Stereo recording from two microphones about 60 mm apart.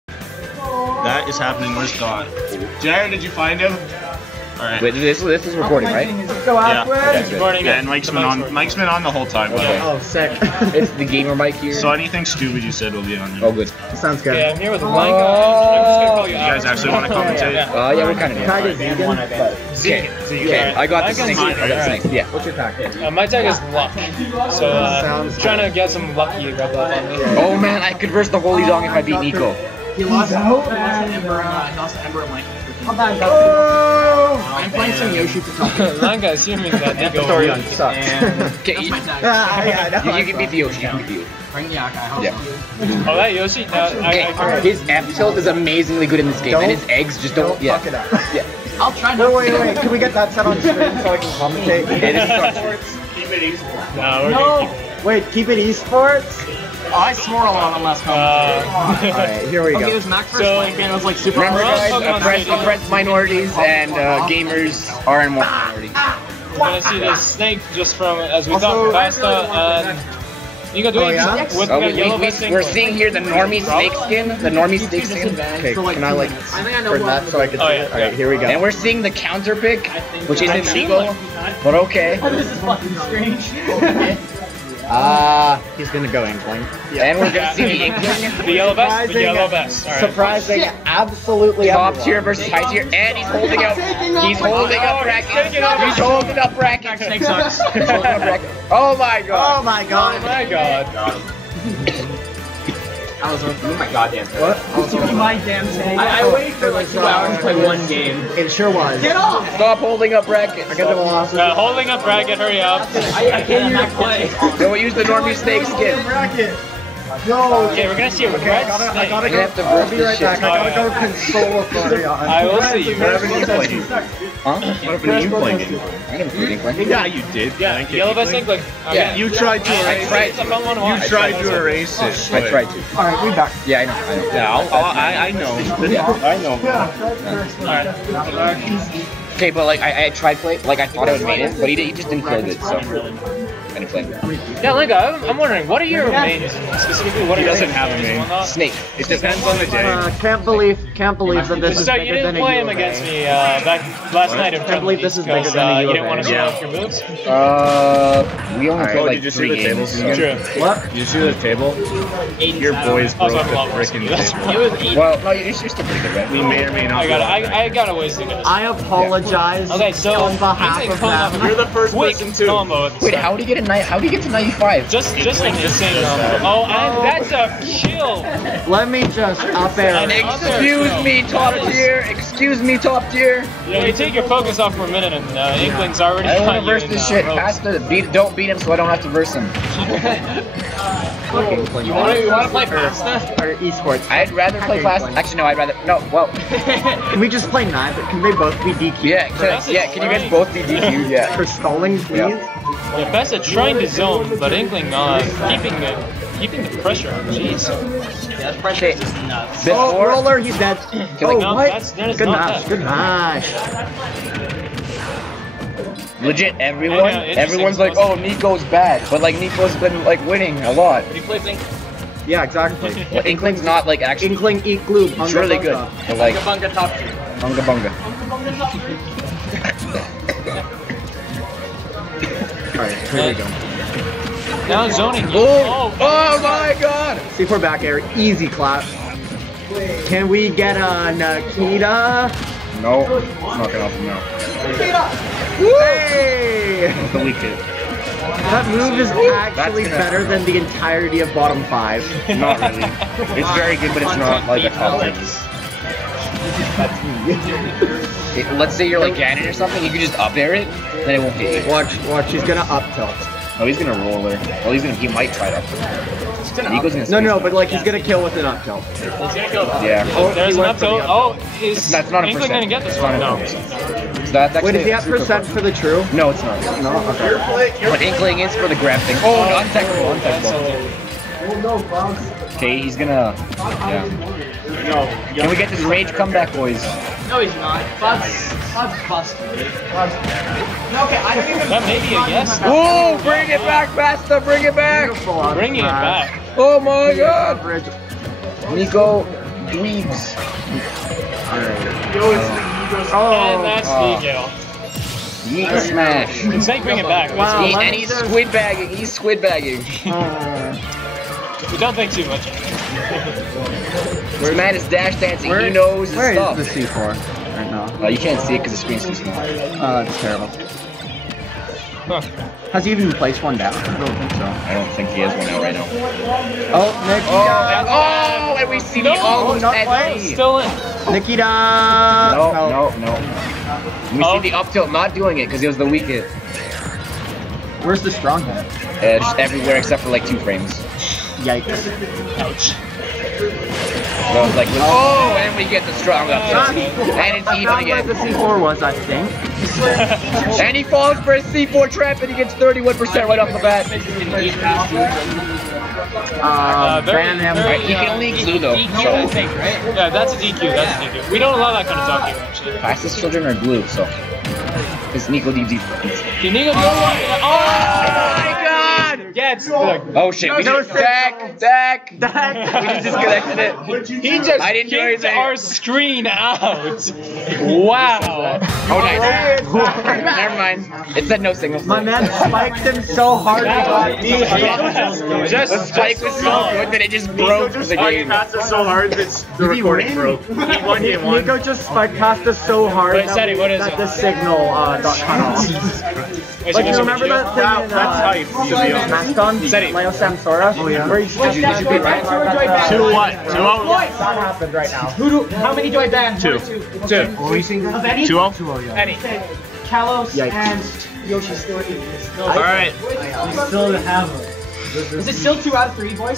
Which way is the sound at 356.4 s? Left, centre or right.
Right.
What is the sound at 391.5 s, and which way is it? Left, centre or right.
Speech, right.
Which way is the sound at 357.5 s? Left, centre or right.
Centre.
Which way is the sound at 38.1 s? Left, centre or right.
Right.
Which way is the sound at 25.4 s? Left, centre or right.
Right.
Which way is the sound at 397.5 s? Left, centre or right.
Left.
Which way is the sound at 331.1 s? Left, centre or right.
Right.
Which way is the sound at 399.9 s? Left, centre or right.
Right.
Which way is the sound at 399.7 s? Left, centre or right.
Right.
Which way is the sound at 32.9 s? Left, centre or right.
Centre.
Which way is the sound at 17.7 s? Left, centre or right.
Centre.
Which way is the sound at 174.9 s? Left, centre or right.
Centre.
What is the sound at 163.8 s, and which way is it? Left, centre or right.
Speech, centre.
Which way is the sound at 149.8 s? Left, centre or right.
Right.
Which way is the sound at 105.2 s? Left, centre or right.
Left.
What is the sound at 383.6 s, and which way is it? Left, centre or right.
A man's voice, centre.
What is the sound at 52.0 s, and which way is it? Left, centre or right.
Speech, right.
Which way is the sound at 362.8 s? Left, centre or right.
Centre.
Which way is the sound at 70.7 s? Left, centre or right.
Right.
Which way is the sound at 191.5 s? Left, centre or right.
Right.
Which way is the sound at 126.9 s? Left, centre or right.
Left.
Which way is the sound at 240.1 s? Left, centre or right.
Right.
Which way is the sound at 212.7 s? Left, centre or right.
Right.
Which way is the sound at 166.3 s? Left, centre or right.
Left.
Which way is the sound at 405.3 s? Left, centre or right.
Left.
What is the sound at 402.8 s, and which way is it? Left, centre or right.
A man's voice, centre.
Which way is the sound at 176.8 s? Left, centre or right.
Right.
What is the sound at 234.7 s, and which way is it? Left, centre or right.
Speech, centre.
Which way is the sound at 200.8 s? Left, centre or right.
Centre.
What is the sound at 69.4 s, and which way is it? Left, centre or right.
Music, right.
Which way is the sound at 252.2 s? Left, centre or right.
Centre.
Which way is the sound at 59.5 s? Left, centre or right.
Right.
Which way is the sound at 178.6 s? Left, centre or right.
Right.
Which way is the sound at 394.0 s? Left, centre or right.
Right.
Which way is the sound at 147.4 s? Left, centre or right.
Left.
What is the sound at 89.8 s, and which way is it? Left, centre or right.
Speech, right.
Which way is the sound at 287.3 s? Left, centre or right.
Right.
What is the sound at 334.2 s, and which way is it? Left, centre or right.
Speech, centre.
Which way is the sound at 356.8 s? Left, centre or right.
Centre.